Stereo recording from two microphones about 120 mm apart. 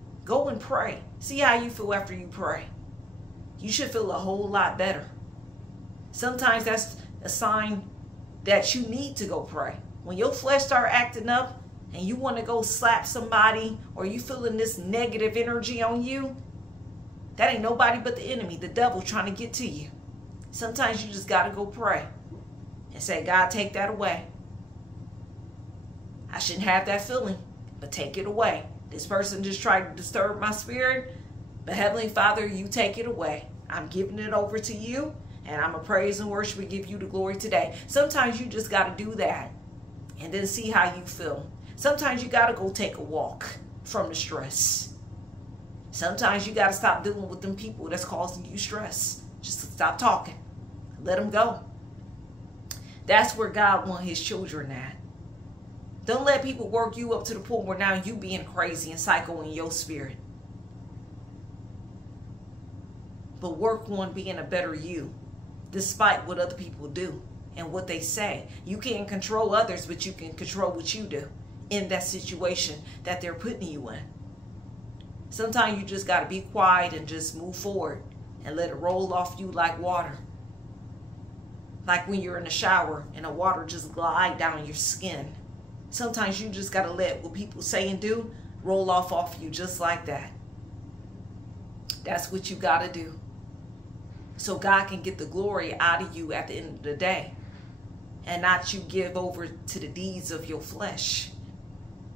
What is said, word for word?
Go and pray. See how you feel after you pray. You should feel a whole lot better. Sometimes that's a sign that you need to go pray. When your flesh start acting up and you want to go slap somebody, or you feeling this negative energy on you, that ain't nobody but the enemy, the devil, trying to get to you. Sometimes you just got to go pray and say, God, take that away. I shouldn't have that feeling, but take it away. This person just tried to disturb my spirit, but Heavenly Father, you take it away. I'm giving it over to you, and I'm a praise and worship and give you the glory today. Sometimes you just got to do that and then see how you feel. Sometimes you got to go take a walk from the stress. Sometimes you got to stop dealing with them people that's causing you stress. Just stop talking. Let them go. That's where God wants his children at. Don't let people work you up to the point where now you being crazy and psycho in your spirit. But work on being a better you, despite what other people do and what they say. You can't control others, but you can control what you do in that situation that they're putting you in. Sometimes you just got to be quiet and just move forward and let it roll off you like water. Like when you're in the shower and the water just glide down your skin. Sometimes you just got to let what people say and do roll off off you just like that. That's what you got to do. So God can get the glory out of you at the end of the day. And not you give over to the deeds of your flesh.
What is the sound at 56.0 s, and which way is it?
A woman's voice, 5° left (ahead or behind).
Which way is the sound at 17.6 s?
10° left (ahead or behind).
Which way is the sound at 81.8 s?
5° left (ahead or behind).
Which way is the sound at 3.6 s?
10° left (ahead or behind).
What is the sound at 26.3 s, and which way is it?
A woman's voice, 5° left (ahead or behind).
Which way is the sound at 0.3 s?
5° left (ahead or behind).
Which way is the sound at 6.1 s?
5° left (ahead or behind).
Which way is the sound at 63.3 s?
10° left (ahead or behind).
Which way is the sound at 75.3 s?
5° left (ahead or behind).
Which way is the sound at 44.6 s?
10° left (ahead or behind).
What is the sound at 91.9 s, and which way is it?
Speech, 10° left (ahead or behind).